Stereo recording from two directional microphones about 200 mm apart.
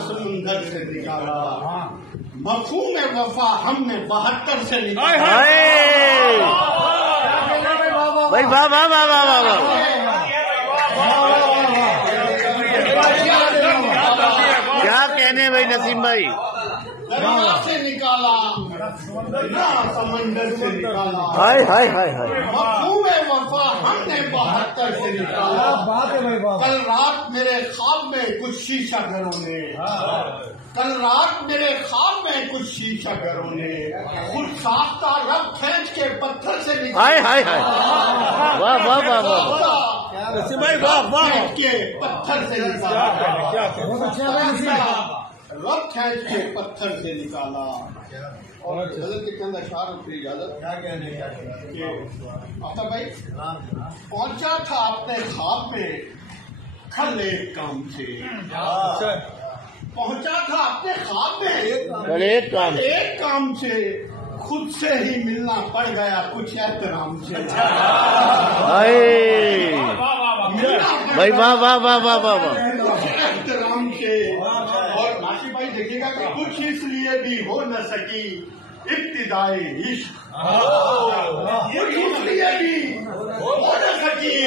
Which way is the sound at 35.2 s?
20° left (ahead or behind).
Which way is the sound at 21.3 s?
15° left (ahead or behind).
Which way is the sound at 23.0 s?
25° left (ahead or behind).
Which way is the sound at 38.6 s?
5° left (ahead or behind).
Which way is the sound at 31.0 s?
25° left (ahead or behind).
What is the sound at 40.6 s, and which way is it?
A man's voice, 15° right (ahead or behind).